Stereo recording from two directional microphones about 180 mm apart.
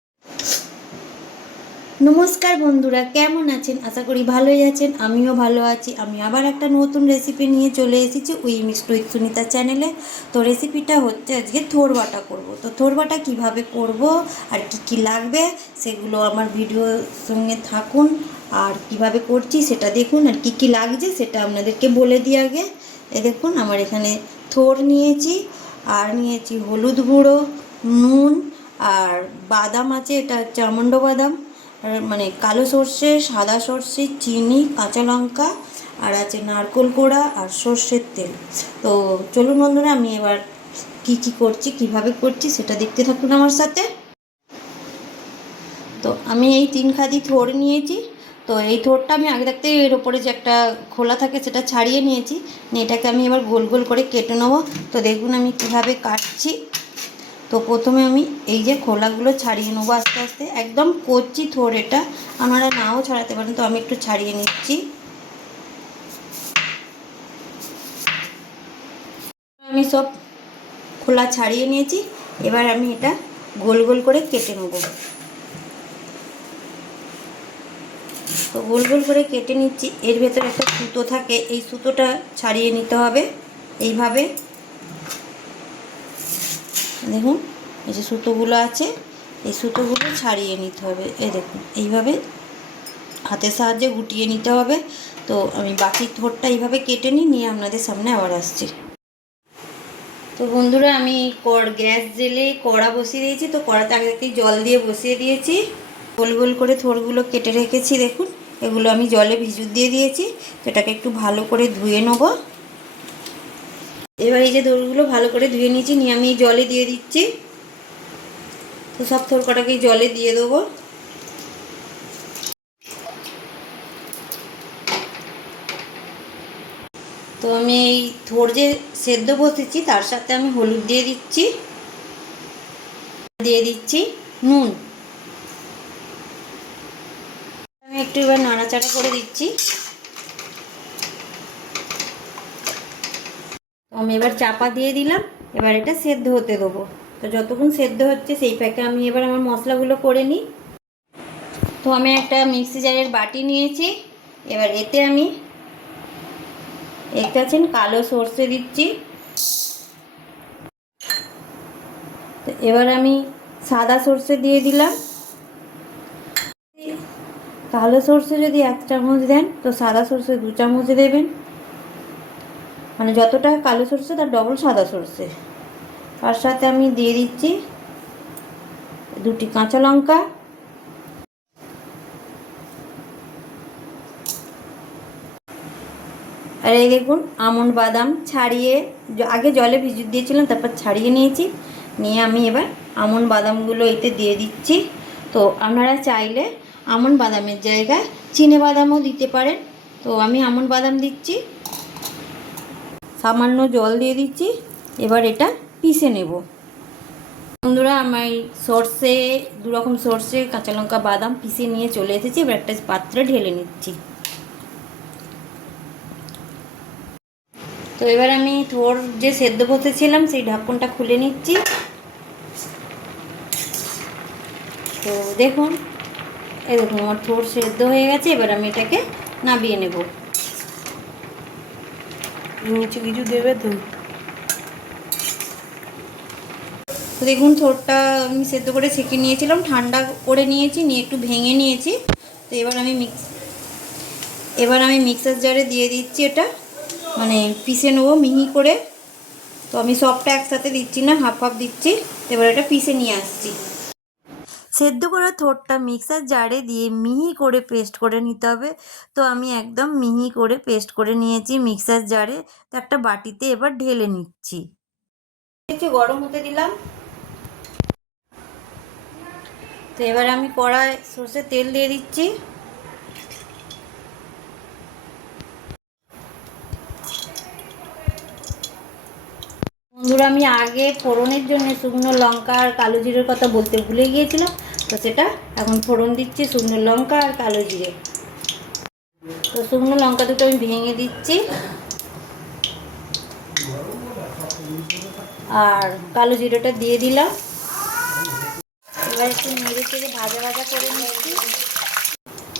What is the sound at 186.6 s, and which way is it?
A woman's voice, 15° left (ahead or behind).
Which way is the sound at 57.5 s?
20° left (ahead or behind).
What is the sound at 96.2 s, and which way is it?
Speech, 35° left (ahead or behind).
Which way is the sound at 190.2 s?
15° left (ahead or behind).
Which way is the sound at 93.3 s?
30° left (ahead or behind).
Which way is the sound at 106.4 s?
15° left (ahead or behind).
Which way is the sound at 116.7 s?
50° left (ahead or behind).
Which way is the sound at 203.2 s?
15° left (ahead or behind).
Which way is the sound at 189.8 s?
5° right (ahead or behind).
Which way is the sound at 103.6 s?
55° left (ahead or behind).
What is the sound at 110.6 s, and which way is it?
A woman's voice, 15° left (ahead or behind).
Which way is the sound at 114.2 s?
45° left (ahead or behind).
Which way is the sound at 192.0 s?
20° left (ahead or behind).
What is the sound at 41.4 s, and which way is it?
Speech, 45° left (ahead or behind).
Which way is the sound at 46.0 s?
35° left (ahead or behind).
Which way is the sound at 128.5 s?
45° left (ahead or behind).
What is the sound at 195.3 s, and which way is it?
A woman's voice, 20° left (ahead or behind).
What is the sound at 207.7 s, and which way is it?
A woman's voice, 10° left (ahead or behind).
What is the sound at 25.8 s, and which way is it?
Speech, 35° left (ahead or behind).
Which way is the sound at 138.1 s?
40° left (ahead or behind).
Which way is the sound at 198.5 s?
30° left (ahead or behind).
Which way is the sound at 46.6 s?
30° left (ahead or behind).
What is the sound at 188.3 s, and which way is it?
A woman's voice, 15° left (ahead or behind).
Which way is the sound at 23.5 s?
35° left (ahead or behind).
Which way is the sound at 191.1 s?
Centre (ahead or behind).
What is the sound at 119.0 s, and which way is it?
A woman's voice, 50° left (ahead or behind).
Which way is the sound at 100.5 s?
50° left (ahead or behind).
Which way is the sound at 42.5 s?
20° left (ahead or behind).